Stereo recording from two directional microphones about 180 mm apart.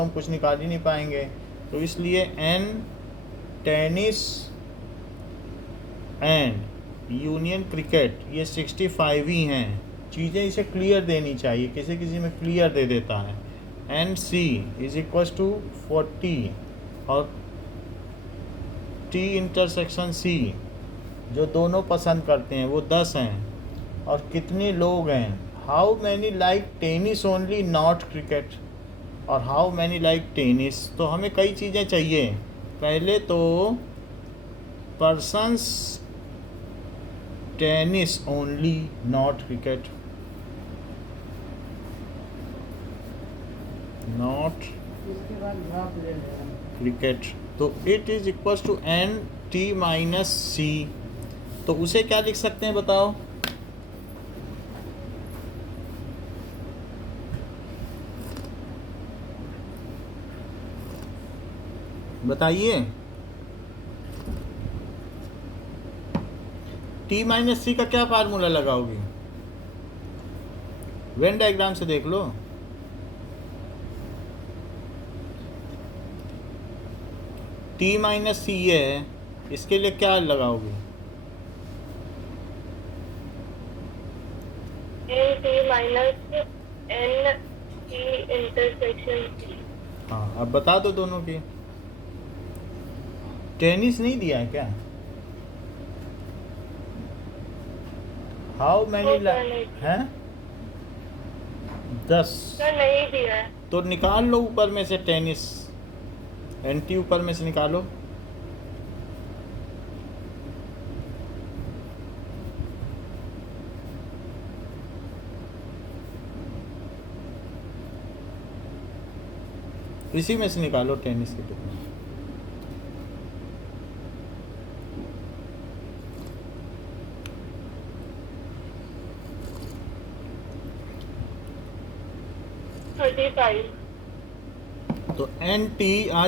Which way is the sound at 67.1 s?
35° left (ahead or behind).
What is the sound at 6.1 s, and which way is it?
Speech, 45° left (ahead or behind).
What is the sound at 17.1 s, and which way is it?
Speech, 45° left (ahead or behind).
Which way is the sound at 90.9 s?
45° left (ahead or behind).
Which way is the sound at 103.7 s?
40° left (ahead or behind).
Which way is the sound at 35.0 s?
45° left (ahead or behind).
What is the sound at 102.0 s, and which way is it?
A man's voice, 60° left (ahead or behind).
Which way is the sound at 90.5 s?
45° left (ahead or behind).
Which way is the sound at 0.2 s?
55° left (ahead or behind).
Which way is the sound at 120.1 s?
45° left (ahead or behind).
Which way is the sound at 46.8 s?
50° left (ahead or behind).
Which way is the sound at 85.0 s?
40° right (ahead or behind).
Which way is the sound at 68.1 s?
35° left (ahead or behind).